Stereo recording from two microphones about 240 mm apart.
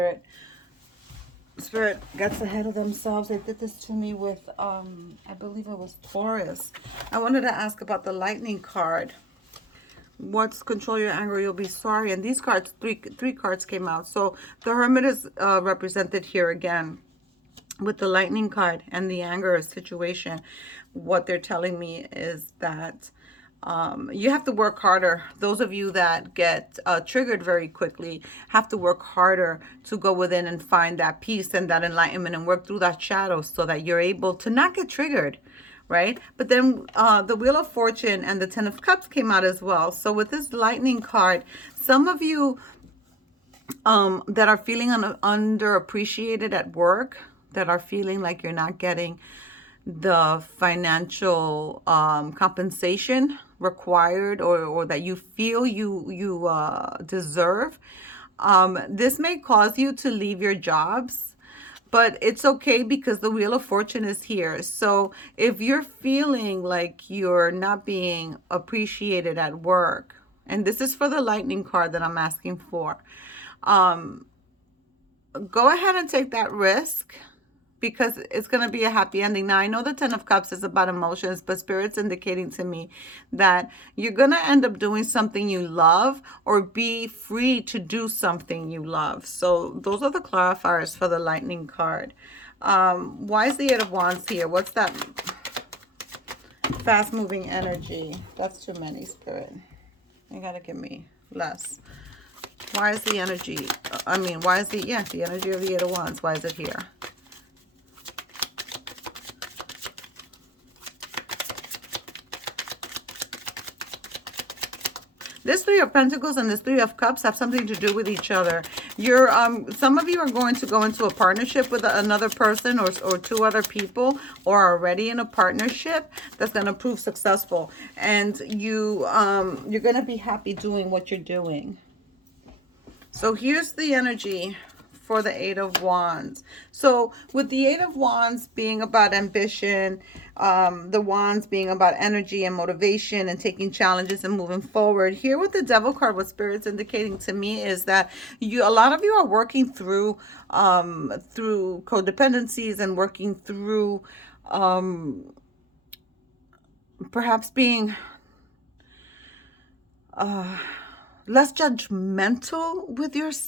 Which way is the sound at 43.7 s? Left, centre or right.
Centre.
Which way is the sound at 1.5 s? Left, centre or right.
Centre.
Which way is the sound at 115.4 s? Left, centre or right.
Centre.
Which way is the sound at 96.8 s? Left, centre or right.
Centre.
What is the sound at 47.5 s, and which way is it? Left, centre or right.
Speech, centre.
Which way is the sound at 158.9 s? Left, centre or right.
Centre.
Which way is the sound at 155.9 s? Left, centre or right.
Centre.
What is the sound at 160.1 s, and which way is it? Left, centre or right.
A woman's voice, centre.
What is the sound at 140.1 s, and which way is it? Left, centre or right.
A woman's voice, centre.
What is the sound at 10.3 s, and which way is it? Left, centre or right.
Speech, centre.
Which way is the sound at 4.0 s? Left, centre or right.
Right.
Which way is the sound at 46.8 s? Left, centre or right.
Centre.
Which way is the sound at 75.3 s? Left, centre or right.
Centre.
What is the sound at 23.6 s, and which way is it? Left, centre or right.
Speech, centre.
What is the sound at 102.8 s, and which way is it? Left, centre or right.
Speech, centre.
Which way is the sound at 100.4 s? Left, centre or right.
Centre.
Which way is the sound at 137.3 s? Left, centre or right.
Right.